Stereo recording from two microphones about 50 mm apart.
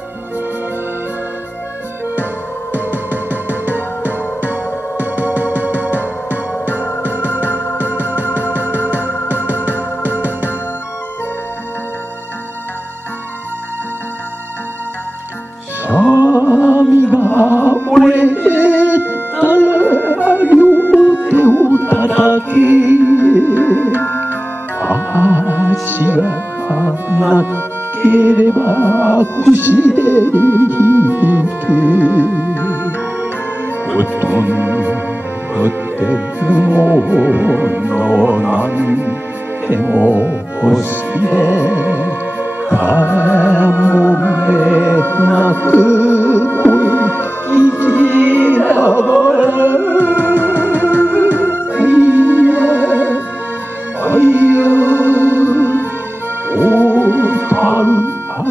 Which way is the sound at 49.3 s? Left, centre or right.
Right.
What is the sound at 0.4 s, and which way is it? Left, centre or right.
Music, right.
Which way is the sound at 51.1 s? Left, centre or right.
Right.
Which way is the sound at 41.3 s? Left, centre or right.
Right.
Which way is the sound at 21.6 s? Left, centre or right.
Right.